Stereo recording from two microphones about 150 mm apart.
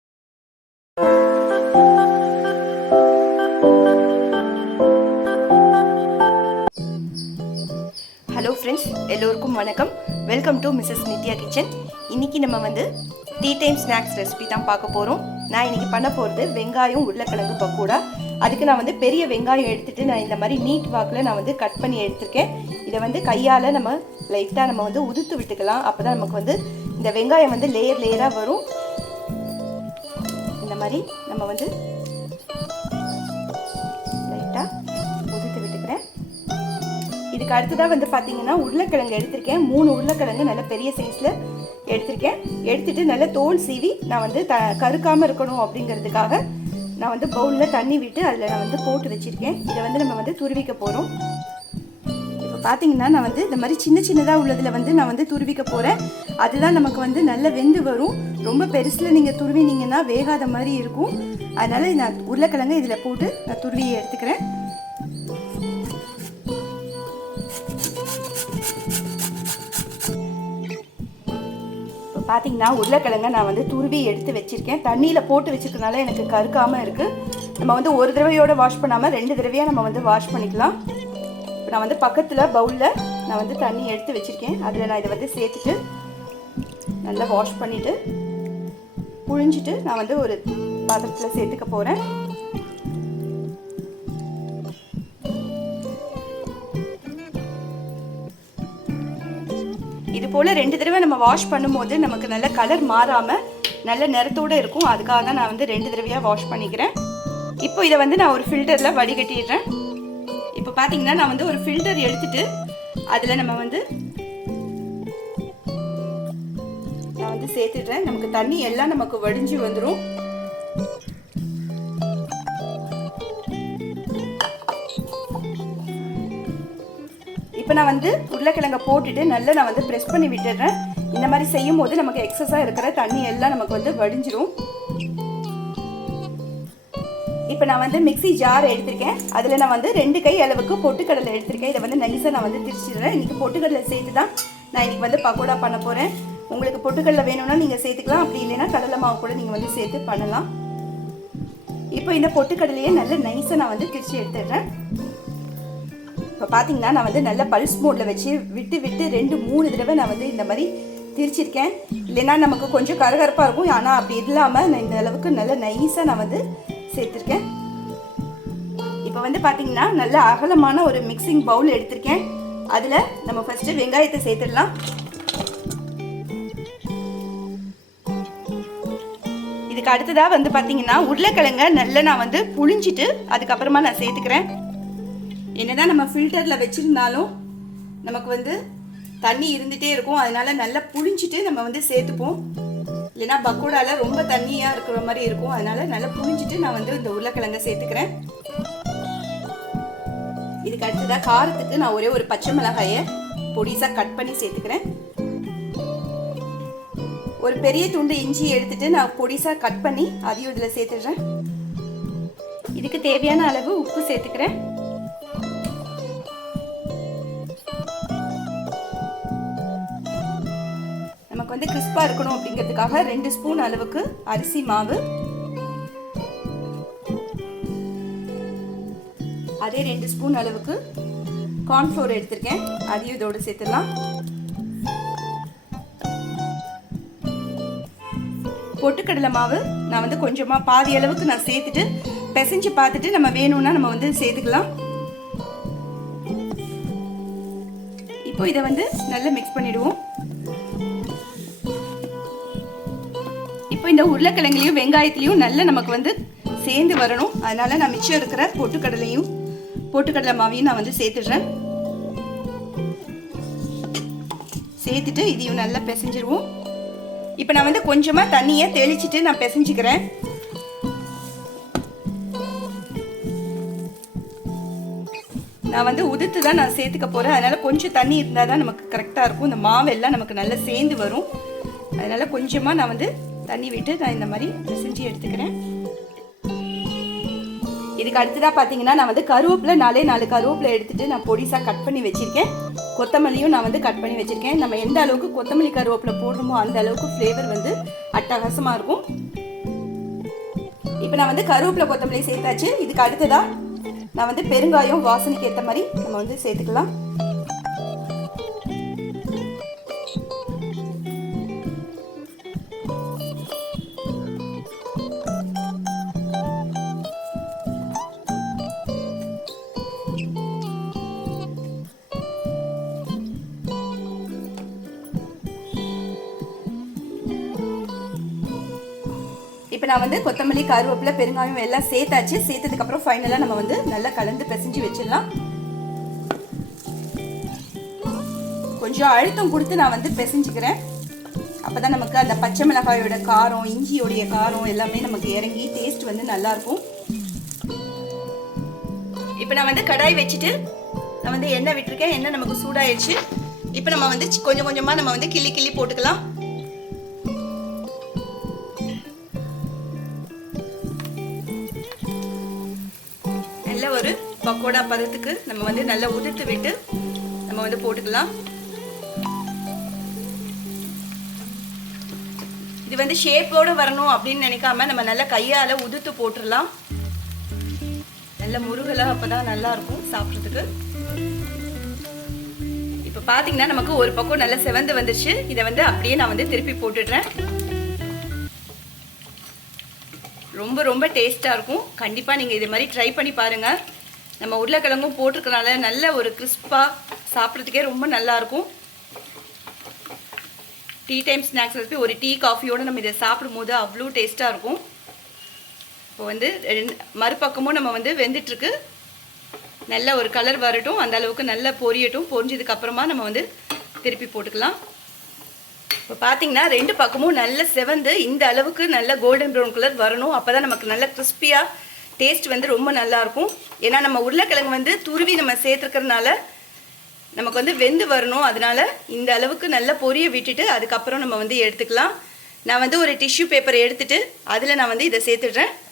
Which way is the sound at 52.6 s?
10° left (ahead or behind).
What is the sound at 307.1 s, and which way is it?
Music, centre (ahead or behind).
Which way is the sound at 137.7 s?
15° left (ahead or behind).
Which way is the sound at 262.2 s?
Centre (ahead or behind).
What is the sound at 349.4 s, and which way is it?
A woman's voice, 15° left (ahead or behind).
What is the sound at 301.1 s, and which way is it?
A woman's voice, 25° left (ahead or behind).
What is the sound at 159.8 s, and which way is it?
A woman's voice, 15° left (ahead or behind).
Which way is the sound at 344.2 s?
30° left (ahead or behind).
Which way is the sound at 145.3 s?
25° left (ahead or behind).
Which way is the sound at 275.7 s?
5° left (ahead or behind).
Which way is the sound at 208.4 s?
15° left (ahead or behind).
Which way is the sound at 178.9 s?
Centre (ahead or behind).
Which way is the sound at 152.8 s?
5° left (ahead or behind).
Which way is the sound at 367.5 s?
10° left (ahead or behind).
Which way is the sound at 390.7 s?
10° left (ahead or behind).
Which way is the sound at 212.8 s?
5° left (ahead or behind).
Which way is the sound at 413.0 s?
5° left (ahead or behind).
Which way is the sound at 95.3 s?
Centre (ahead or behind).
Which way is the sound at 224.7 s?
5° left (ahead or behind).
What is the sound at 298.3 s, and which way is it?
Speech, 10° left (ahead or behind).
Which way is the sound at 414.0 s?
10° left (ahead or behind).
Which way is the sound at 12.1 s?
Centre (ahead or behind).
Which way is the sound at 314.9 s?
Centre (ahead or behind).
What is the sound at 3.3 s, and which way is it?
Music, 5° left (ahead or behind).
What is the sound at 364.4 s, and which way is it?
A woman's voice, 10° left (ahead or behind).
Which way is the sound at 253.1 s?
5° left (ahead or behind).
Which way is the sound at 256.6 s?
15° left (ahead or behind).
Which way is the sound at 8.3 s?
Centre (ahead or behind).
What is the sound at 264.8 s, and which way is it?
A woman's voice, centre (ahead or behind).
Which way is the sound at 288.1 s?
5° left (ahead or behind).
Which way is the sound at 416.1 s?
10° left (ahead or behind).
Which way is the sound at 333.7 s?
20° left (ahead or behind).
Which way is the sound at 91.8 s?
5° left (ahead or behind).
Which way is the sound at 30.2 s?
Centre (ahead or behind).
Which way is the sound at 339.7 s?
25° left (ahead or behind).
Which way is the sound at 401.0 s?
5° left (ahead or behind).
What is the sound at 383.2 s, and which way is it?
A woman's voice, 10° left (ahead or behind).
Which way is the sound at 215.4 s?
Centre (ahead or behind).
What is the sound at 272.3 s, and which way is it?
Music, centre (ahead or behind).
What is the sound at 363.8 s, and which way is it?
Music, 10° left (ahead or behind).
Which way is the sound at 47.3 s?
Centre (ahead or behind).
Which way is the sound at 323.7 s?
Centre (ahead or behind).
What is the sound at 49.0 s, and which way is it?
Speech, 15° left (ahead or behind).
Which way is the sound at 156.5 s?
15° left (ahead or behind).